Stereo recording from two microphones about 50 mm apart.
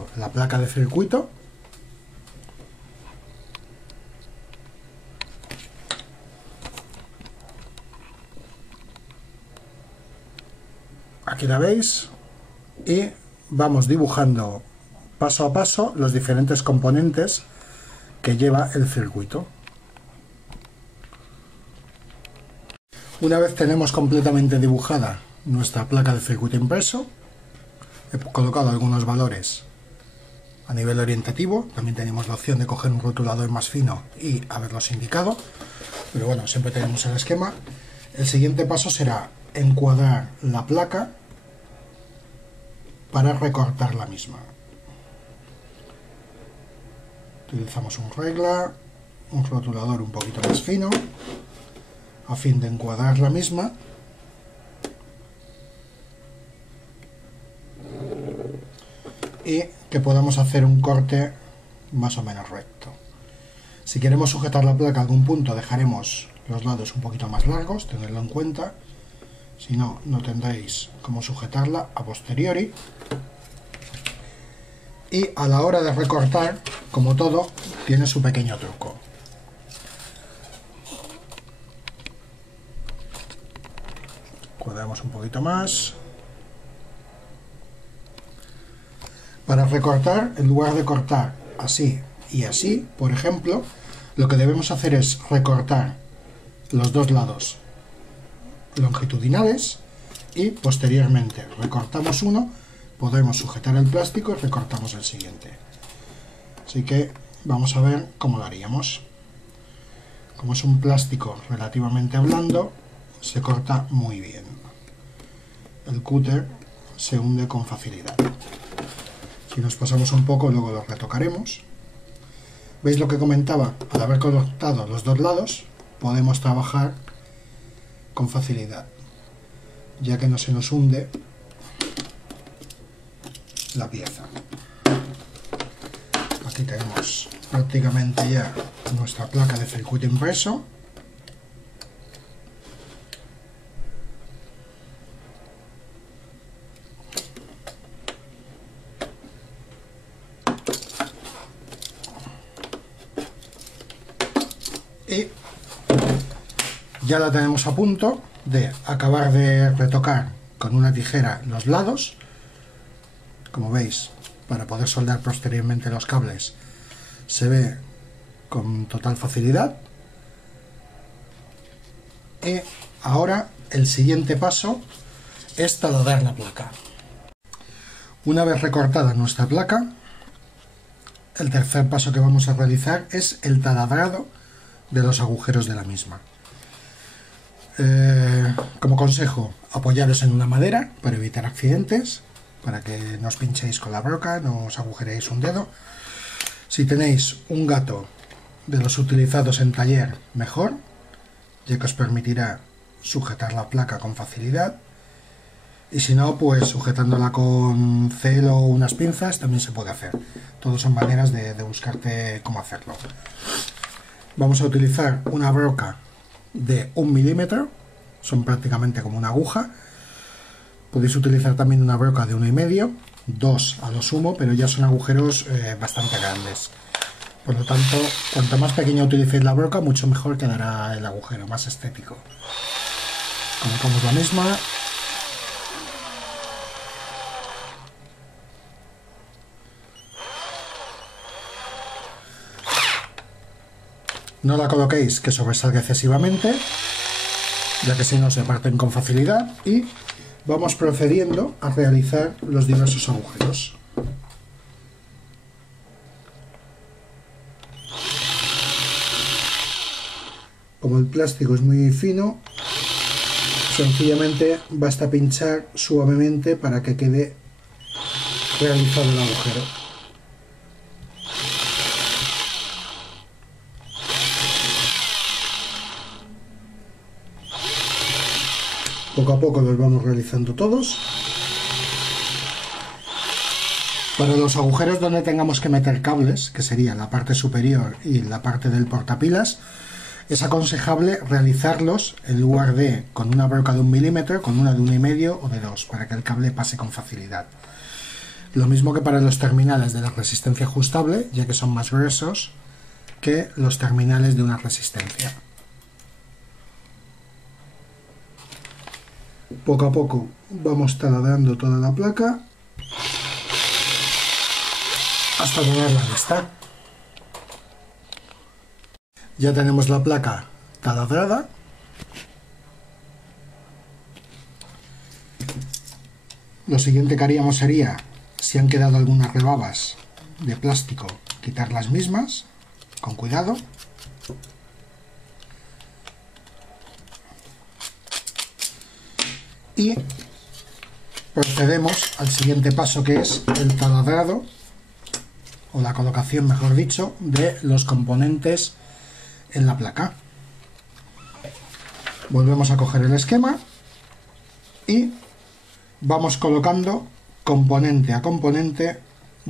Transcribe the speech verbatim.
la placa de circuito. Aquí la veis. Y vamos dibujando paso a paso los diferentes componentes que lleva el circuito. Una vez tenemos completamente dibujada nuestra placa de circuito impreso, he colocado algunos valores a nivel orientativo. También tenemos la opción de coger un rotulador más fino y haberlos indicado, pero bueno, siempre tenemos el esquema. El siguiente paso será encuadrar la placa para recortar la misma. Utilizamos un regla, un rotulador un poquito más fino, a fin de encuadrar la misma. Y que podamos hacer un corte más o menos recto. Si queremos sujetar la placa a algún punto, dejaremos los lados un poquito más largos, tenedlo en cuenta. Si no, no tendréis cómo sujetarla a posteriori. Y a la hora de recortar, como todo, tiene su pequeño truco. Cuadramos un poquito más. Para recortar, en lugar de cortar así y así, por ejemplo, lo que debemos hacer es recortar los dos lados longitudinales y posteriormente recortamos uno, podemos sujetar el plástico y recortamos el siguiente. Así que vamos a ver cómo lo haríamos. Como es un plástico relativamente blando, se corta muy bien. El cúter se hunde con facilidad. Si nos pasamos un poco, luego lo retocaremos. ¿Veis lo que comentaba? Al haber cortado los dos lados, podemos trabajar con facilidad, ya que no se nos hunde la pieza. Aquí tenemos prácticamente ya nuestra placa de circuito impreso. Y ya la tenemos a punto de acabar de retocar con una tijera los lados. Como veis, para poder soldar posteriormente los cables se ve con total facilidad. Y ahora el siguiente paso es taladrar la placa. Una vez recortada nuestra placa, El tercer paso que vamos a realizar es el taladrado de los agujeros de la misma. Eh, como consejo, apoyaros en una madera para evitar accidentes, para que no os pinchéis con la broca, no os agujeréis un dedo. Si tenéis un gato de los utilizados en taller, mejor, ya que os permitirá sujetar la placa con facilidad. Y si no, pues sujetándola con celo o unas pinzas también se puede hacer. Todas son maneras de, de buscarte cómo hacerlo. Vamos a utilizar una broca de un milímetro, son prácticamente como una aguja. Podéis utilizar también una broca de uno y medio, dos a lo sumo, pero ya son agujeros eh, bastante grandes. Por lo tanto, cuanto más pequeña utilicéis la broca, mucho mejor quedará el agujero, más estético. Colocamos la misma. No la coloquéis que sobresalga excesivamente, ya que si no se parten con facilidad, y vamos procediendo a realizar los diversos agujeros. Como el plástico es muy fino, sencillamente basta pinchar suavemente para que quede realizado el agujero. Poco a poco los vamos realizando todos. Para los agujeros donde tengamos que meter cables, que sería la parte superior y la parte del portapilas, es aconsejable realizarlos en lugar de con una broca de un milímetro, con una de uno y medio o de dos, para que el cable pase con facilidad. Lo mismo que para los terminales de la resistencia ajustable, ya que son más gruesos que los terminales de una resistencia. Poco a poco vamos taladrando toda la placa hasta tenerla lista. Ya tenemos la placa taladrada. Lo siguiente que haríamos sería, si han quedado algunas rebabas de plástico, quitar las mismas con cuidado. Y procedemos al siguiente paso, que es el taladrado, o la colocación, mejor dicho, de los componentes en la placa. Volvemos a coger el esquema y vamos colocando componente a componente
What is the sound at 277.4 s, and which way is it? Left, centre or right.
Drill, centre.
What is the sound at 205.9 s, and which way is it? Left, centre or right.
Speech, left.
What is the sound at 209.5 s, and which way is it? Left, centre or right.
Mantra, left.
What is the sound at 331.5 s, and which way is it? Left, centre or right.
Speech, centre.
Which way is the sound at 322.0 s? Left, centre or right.
Centre.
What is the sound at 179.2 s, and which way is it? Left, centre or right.
Speech, left.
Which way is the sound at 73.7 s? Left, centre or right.
Centre.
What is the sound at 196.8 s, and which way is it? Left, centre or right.
Speech, left.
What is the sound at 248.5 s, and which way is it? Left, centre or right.
Speech, left.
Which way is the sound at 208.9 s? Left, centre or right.
Left.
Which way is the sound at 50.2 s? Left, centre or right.
Centre.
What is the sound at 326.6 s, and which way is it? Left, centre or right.
Speech, left.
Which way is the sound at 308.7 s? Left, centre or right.
Centre.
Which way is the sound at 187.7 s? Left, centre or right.
Left.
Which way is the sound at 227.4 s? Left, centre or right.
Left.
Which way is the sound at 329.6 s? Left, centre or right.
Left.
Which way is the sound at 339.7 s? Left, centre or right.
Left.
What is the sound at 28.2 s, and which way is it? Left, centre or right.
Speech, left.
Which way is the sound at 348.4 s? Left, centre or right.
Left.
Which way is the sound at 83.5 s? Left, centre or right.
Centre.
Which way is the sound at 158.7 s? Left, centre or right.
Left.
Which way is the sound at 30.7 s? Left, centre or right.
Left.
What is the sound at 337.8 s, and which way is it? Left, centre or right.
Scissors, centre.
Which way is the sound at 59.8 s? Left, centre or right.
Centre.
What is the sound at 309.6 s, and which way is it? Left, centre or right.
Speech, centre.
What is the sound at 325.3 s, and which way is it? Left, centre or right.
Typing, centre.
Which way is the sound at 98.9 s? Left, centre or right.
Centre.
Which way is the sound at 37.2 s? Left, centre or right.
Centre.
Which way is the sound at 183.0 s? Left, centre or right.
Left.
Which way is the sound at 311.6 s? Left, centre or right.
Centre.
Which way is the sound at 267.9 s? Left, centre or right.
Centre.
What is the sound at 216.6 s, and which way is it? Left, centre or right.
Speech, left.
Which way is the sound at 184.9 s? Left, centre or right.
Left.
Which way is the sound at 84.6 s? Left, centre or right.
Left.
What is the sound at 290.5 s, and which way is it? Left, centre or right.
Speech, left.